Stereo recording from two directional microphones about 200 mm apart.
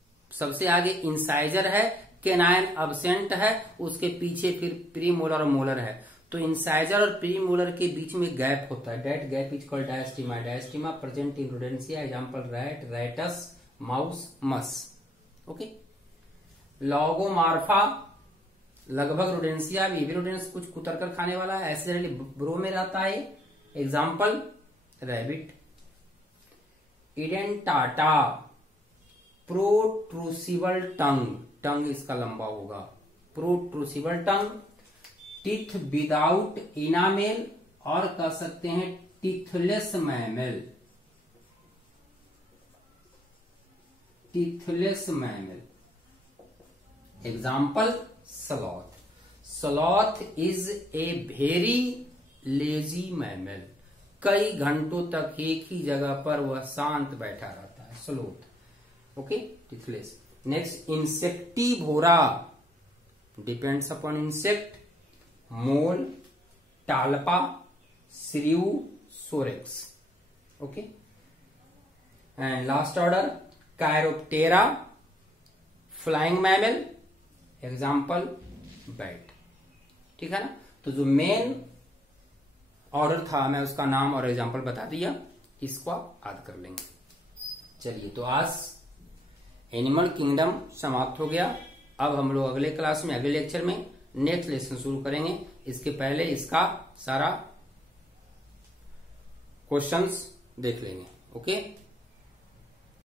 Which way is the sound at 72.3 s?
Centre (ahead or behind).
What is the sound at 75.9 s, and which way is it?
A man's voice, centre (ahead or behind).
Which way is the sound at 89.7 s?
25° right (ahead or behind).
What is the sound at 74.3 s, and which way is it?
Speech, 10° right (ahead or behind).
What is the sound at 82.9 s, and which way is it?
A man's voice, 15° right (ahead or behind).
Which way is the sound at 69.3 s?
Centre (ahead or behind).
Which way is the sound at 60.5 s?
15° right (ahead or behind).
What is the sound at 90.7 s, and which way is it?
A man's voice, 10° right (ahead or behind).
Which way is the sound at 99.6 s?
5° right (ahead or behind).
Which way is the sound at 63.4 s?
15° right (ahead or behind).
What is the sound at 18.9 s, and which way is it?
Speech, 10° right (ahead or behind).